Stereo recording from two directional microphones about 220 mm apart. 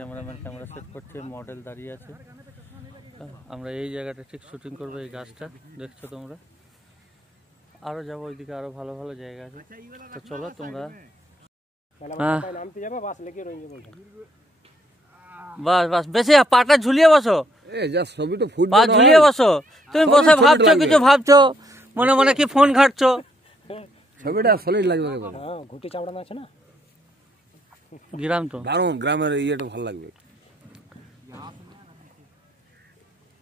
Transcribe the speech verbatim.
Cameraman camera set করছে, model দাঁড়িয়ে আছে। আমরা এই জায়গাটা ঠিক শুটিং করবো, এই গাছটা দেখছো তোমরা। আরো যাবো ওইদিকে, আরো ভালো ভালো জায়গা আছে, তো চলো তোমরা। বাস বাস বেশি পাটা ঝুলিয়ে বসো, পা ঝুলিয়ে বসো। তুমি বসে ভাবছো, কিছু ভাবছো মনে মনে, কি ফোন ঘাটছো। ছবিটা সলিড লাগবে, ঘুটি চাওড়ানো আছে না, গ্রাম তো দারুণ, গ্রামের ইয়েটা ভালো লাগবে।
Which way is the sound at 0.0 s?
5° left (ahead or behind).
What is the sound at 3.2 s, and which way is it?
Speech, centre (ahead or behind).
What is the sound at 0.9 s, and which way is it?
Speech, 10° left (ahead or behind).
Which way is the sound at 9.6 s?
40° right (ahead or behind).